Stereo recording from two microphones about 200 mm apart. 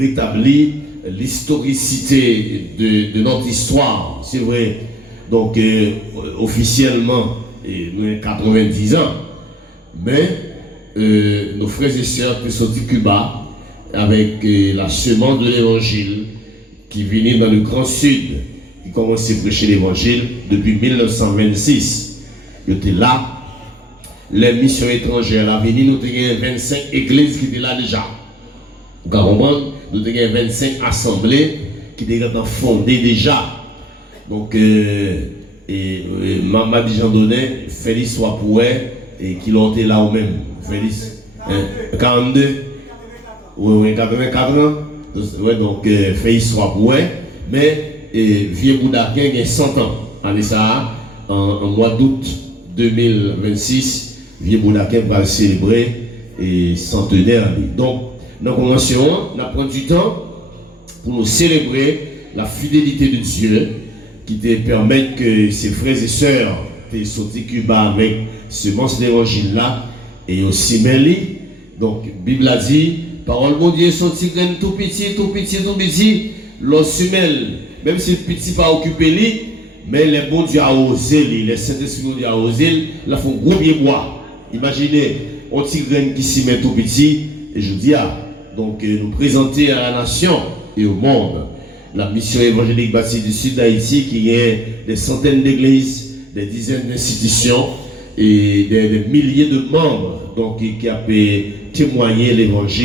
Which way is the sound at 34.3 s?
50° right (ahead or behind).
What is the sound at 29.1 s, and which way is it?
A man's voice, 55° right (ahead or behind).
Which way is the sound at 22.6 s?
55° right (ahead or behind).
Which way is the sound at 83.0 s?
50° right (ahead or behind).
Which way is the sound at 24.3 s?
50° right (ahead or behind).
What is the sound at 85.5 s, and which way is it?
A man's voice, 50° right (ahead or behind).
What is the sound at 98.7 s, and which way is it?
A man's voice, 50° right (ahead or behind).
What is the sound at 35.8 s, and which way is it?
A man's voice, 50° right (ahead or behind).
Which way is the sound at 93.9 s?
55° right (ahead or behind).